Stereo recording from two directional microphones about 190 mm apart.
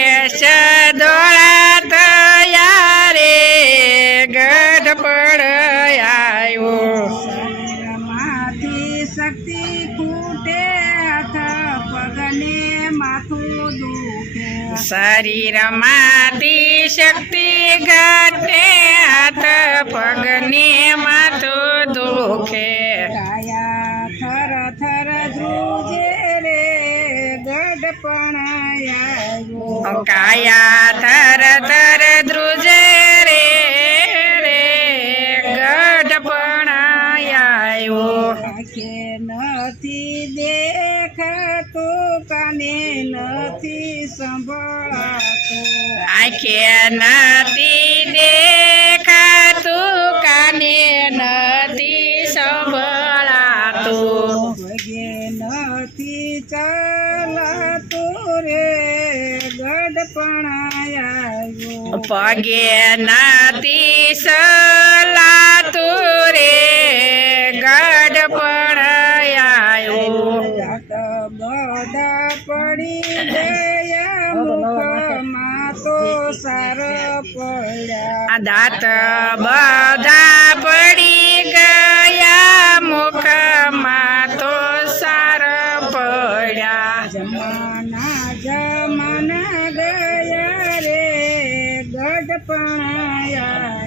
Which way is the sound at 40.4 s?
40° left (ahead or behind).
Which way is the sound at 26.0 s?
40° left (ahead or behind).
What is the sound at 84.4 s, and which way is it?
Music, 5° left (ahead or behind).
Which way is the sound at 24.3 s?
35° left (ahead or behind).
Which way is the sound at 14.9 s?
5° left (ahead or behind).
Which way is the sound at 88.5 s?
35° left (ahead or behind).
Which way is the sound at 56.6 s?
40° left (ahead or behind).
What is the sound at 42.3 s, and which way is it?
Child singing, 40° left (ahead or behind).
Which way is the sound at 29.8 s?
5° left (ahead or behind).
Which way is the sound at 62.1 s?
10° left (ahead or behind).